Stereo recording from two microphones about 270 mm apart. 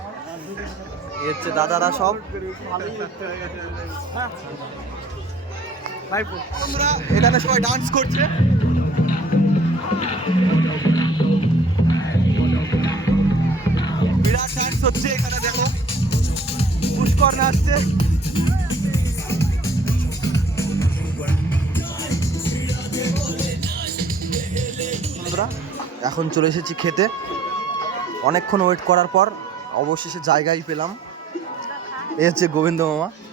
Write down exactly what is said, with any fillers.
হচ্ছে দাদারা সব আমরা এখানে সবাই ডান্স করছে। বিরাট ডান্স হচ্ছে এখানে, দেখো পুষ্কর নাচছে। এখন চলে এসেছি খেতে, অনেকক্ষণ ওয়েট করার পর অবশেষে জায়গায় পেলাম। এই হচ্ছে গোবিন্দ মামা।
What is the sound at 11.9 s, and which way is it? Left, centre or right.
Music, centre.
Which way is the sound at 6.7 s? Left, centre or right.
Right.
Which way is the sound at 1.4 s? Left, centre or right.
Centre.